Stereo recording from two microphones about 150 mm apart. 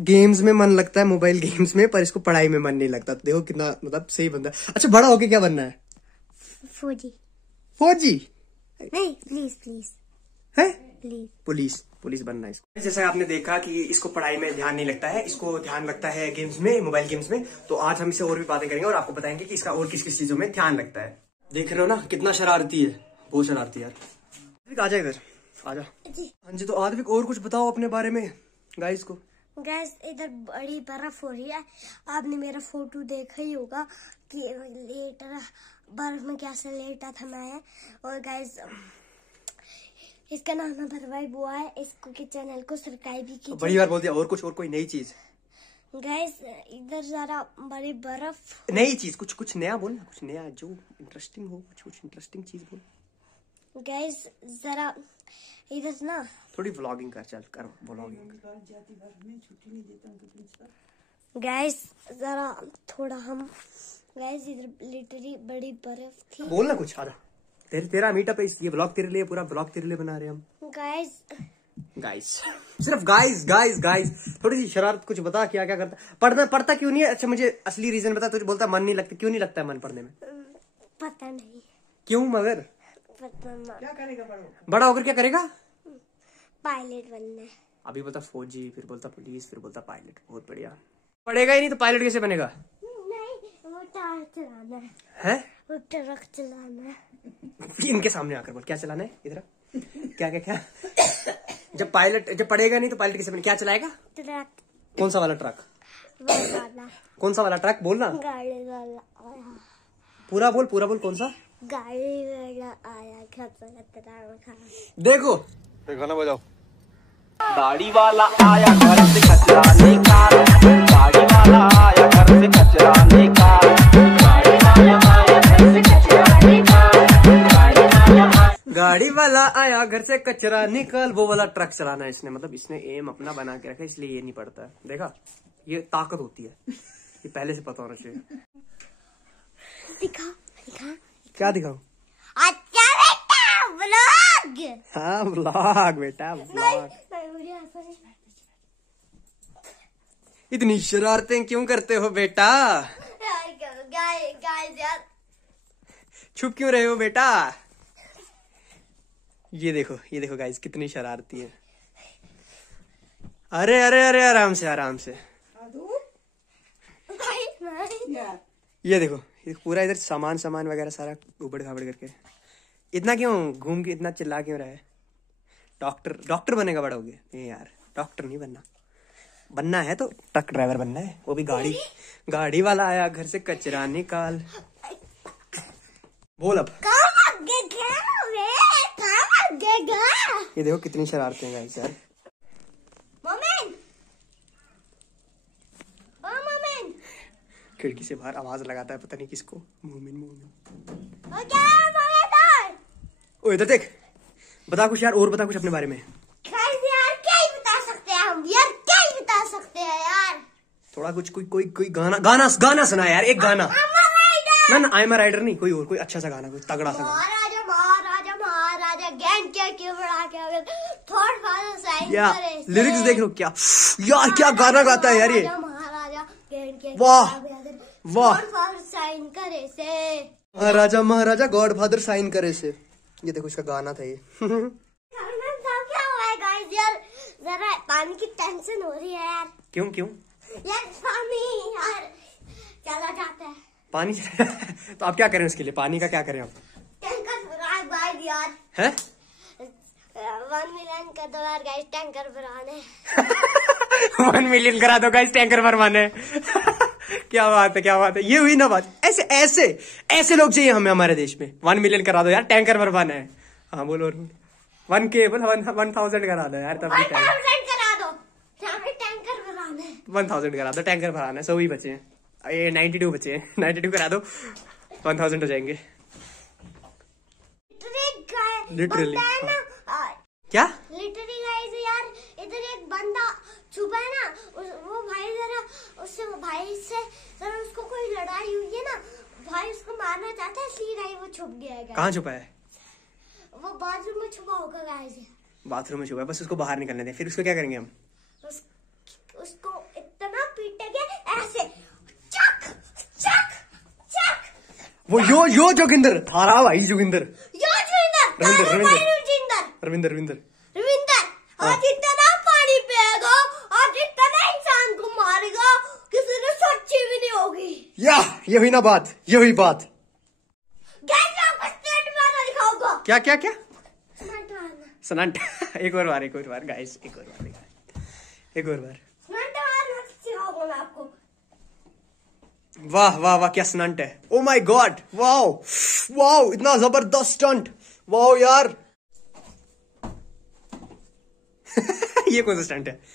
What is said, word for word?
Games में मन लगता है, मोबाइल गेम्स में, पर इसको पढ़ाई में मन नहीं लगता। तो देखो कितना मतलब सही बंदा। अच्छा बड़ा होके क्या बनना है? फौजी। फौजी नहीं, प्लीज प्लीज है प्लीज पुलिस पुलिस बनना है इसको। जैसा आपने देखा कि इसको पढ़ाई में ध्यान नहीं लगता है, इसको ध्यान लगता है गेम्स में, मोबाइल गेम्स में। तो आज हम इसे और भी बातें करेंगे और आपको बताएंगे कि इसका और किस किस चीजों में ध्यान लगता है। देख रहे हो ना कितना शरारती है, बहुत शरारती यार। आ जा इधर, आ जा। हाँ जी, तो आद्विक और कुछ बताओ अपने बारे में गाइस को। गाइस इधर बड़ी बर्फ हो रही है, आपने मेरा फोटो देखा ही होगा कि लेट बर्फ में कैसे लेटा था मैं। और गाइस इसका नाम है भरवाई बुआ है, इसको के चैनल को सब्सक्राइब भी कीजिए। बड़ी बार बोल दिया, और कुछ और कोई नई चीज गाइस? इधर जरा बड़ी बर्फ, नई चीज कुछ कुछ नया बोल ना, कुछ नया जो इंटरेस्टिंग हो, कुछ कुछ इंटरेस्टिंग चीज बोल गाइस। जरा इधर ना थोड़ी व्लॉगिंग कर, चल कर व्लॉगिंग गाइस। जरा थोड़ा हम गाइस इधर लिटरली बड़ी बर्फ थी। बोल ना कुछ, आजा। तेरे तेरा मीटअप है, ये व्लॉग तेरे लिए, पूरा व्लॉग तेरे लिए बना रहे हैं हम गाइस। गाइस सिर्फ गाइस गाइस गाइस। थोड़ी सी शरारत कुछ बता, क्या क्या करता, पढ़ना पढ़ता क्यों नहीं है? अच्छा मुझे असली रीजन बता। तुझे बोलता मन नहीं लगता, क्यों नहीं लगता है मन पढ़ने में? पता नहीं क्यों, मगर क्या करेगा बड़ा होकर? क्या करेगा? पायलट बनना है। अभी बोलता फौजी, फिर बोलता पुलिस, फिर बोलता पायलट। बहुत बढ़िया। पढ़ेगा ही नहीं तो पायलट कैसे बनेगा? नहीं, वो ट्रक चलाना है। है? वो ट्रक चलाना है। इनके सामने आकर बोल, क्या चलाना है? इधर क्या क्या क्या? जब पायलट, जब पढ़ेगा नहीं तो पायलट कैसे बनेगा? क्या चलाएगा? ट्रक। कौन सा वाला ट्रक? वाला। कौन सा वाला ट्रक? बोलना। गाड़ी वाला। पूरा बोल, पूरा बोल। कौन सा? गाड़ी वाला आया खतरा। देखो गाना बजाओ। गाड़ी वाला आया घर से कचरा निकाल, गाड़ी वाला आया घर से कचरा निकाल, गाड़ी वाला आया घर से कचरा निकाल, गाड़ी वाला आया घर से कचरा निकाल। वो वाला ट्रक चलाना है इसने, मतलब इसने एम अपना बना के रखा, इसलिए ये नहीं पड़ता है। देखा, ये ताकत होती है, ये पहले से पता होना चाहिए। दिखा, दिखा। क्या दिखाऊं? अच्छा बेटा व्लॉग। हाँ व्लॉग बेटा, व्लॉग। इतनी शरारतें क्यों करते हो बेटा? यार छुप क्यों रहे हो बेटा? ये देखो, ये देखो गाइस कितनी शरारती है। अरे अरे अरे आराम से, आराम से। ये देखो, ये पूरा इधर सामान सामान वगैरह सारा उबड़ खाबड़ करके। इतना क्यों घूम के, इतना चिल्ला क्यों रहा है? डॉक्टर डॉक्टर बनेगा बड़ा हो गया? नहीं यार, डॉक्टर नहीं बनना। बनना है तो ट्रक ड्राइवर बनना है, वो भी गाड़ी गाड़ी वाला आया घर से कचरा निकाल। बोल अब। ये देखो कितनी शरारतें हैं गाइस यार। खिड़की से बाहर आवाज लगाता है, पता नहीं किसको। मोमिन मोमिन ओ इधर देख, बता कुछ यार, और बता कुछ अपने बारे में। यार क्या ही बता सकते हैं हम यार, क्या ही बता सकते हैं यार। थोड़ा कुछ कोई कोई कोई गाना गाना गाना सुना यार, एक गाना। ना ना आई एम अ राइडर नहीं, कोई और कोई अच्छा सा गाना, कोई तगड़ा सा गाना। महाराजा महाराजा महाराजा ज्ञान क्या क्यों बढ़ा के थोड़ा फास्ट साइंस लिरिक्स देख लो क्या यार, क्या गाना गाता है यार ये। वाह वाह, साइन करे से महाराजा महाराजा गॉड फादर साइन करे से। ये देखो इसका गाना था ये। क्या हुआ है गाइस यार, जरा पानी की टेंशन हो रही है यार। क्यों क्यों यार? पानी यार चला जाता है पानी। तो आप क्या करें उसके लिए, पानी का क्या करें आप? टैंकर भरा है यार। है वन मिलियन कर दो यार गाइस, टैंकर भराने। वन मिलियन करा दो गाइस, टैंकर भरवाने। क्या बात है, क्या बात है। ये हुई ना बात। ऐसे ऐसे ऐसे लोग चाहिए हमें हमारे देश में। वन मिलियन करा दो यार, टैंकर भरवाना है। हाँ बोलो। वन के बोल वन वन थाउजेंड करा दो यार, तब वन थाउजेंड करा दो, टैंकर भराना है। वन थाउजेंड करा दो, टैंकर भराना है। सौ ही बचे हैं, ये नाइन्टी टू बचे हैं। नाइन्टी टू करा दो, वन थाउजेंड हो जाएंगे लिटरली। क्या लिटरली गाइस यार, इधर एक बंदा छुपा है ना, वो भाई जरा उससे भाई से जरा उसको कोई लड़ाई हुई है ना, भाई उसको मारना चाहता है, इसलिए वो छुप गया है। कहाँ छुपा है? वो बाथरूम में छुपा होगा गाइस। बाथरूम में छुपा है, बस उसको बाहर निकलने दे। फिर उसको क्या करेंगे हम? उस, उसको इतना पीटेंगे ऐसे, चक चक चक। वो यो यो जोगिंदर थारा भाई, जोगिंदर यो जोगिंदर रविंदर रविंदर रविंदर रविंदर रविंदर आज इतना पानी पिएगा, आज इतना इंसान को मारेगा, किसी ने सच्ची भी नहीं होगी। या ये हुई ना बात, ये हुई बात। क्या क्या क्या सनंट। एक और बार, एक और बार गाइस, एक और बार, एक और बार। वाह वाह वाह, क्या स्टंट है। Oh my God, wow wow, इतना जबरदस्त स्टंट, वाओ यार। ये कौन सा स्टंट है?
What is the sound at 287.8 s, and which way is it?
A woman's voice, 5° right (ahead or behind).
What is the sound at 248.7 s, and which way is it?
Child singing, 5° right (ahead or behind).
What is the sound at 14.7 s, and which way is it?
A man's voice, centre (ahead or behind).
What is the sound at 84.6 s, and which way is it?
Speech, 15° right (ahead or behind).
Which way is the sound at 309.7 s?
10° right (ahead or behind).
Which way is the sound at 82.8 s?
Centre (ahead or behind).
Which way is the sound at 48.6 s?
5° left (ahead or behind).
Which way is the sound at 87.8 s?
25° right (ahead or behind).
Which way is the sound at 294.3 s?
35° right (ahead or behind).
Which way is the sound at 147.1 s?
Centre (ahead or behind).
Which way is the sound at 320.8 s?
Centre (ahead or behind).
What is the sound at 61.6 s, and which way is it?
Speech, centre (ahead or behind).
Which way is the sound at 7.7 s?
30° right (ahead or behind).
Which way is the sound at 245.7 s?
30° right (ahead or behind).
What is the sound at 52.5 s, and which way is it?
A woman's voice, 40° right (ahead or behind).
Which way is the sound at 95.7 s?
90° left.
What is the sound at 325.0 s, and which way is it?
Speech, centre (ahead or behind).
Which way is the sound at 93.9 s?
35° left (ahead or behind).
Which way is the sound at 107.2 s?
15° right (ahead or behind).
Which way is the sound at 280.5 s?
Centre (ahead or behind).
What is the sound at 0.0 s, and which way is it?
Speech, 5° right (ahead or behind).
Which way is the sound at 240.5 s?
15° left (ahead or behind).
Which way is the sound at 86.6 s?
5° left (ahead or behind).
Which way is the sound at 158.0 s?
20° right (ahead or behind).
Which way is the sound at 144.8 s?
15° right (ahead or behind).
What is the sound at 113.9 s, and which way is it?
A child's voice, centre (ahead or behind).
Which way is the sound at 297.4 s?
5° right (ahead or behind).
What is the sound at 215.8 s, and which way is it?
Speech, 5° left (ahead or behind).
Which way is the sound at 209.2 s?
Centre (ahead or behind).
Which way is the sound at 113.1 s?
20° left (ahead or behind).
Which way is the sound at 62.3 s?
25° right (ahead or behind).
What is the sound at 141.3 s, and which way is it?
Speech, 15° right (ahead or behind).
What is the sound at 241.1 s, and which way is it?
Child singing, centre (ahead or behind).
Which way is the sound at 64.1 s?
40° right (ahead or behind).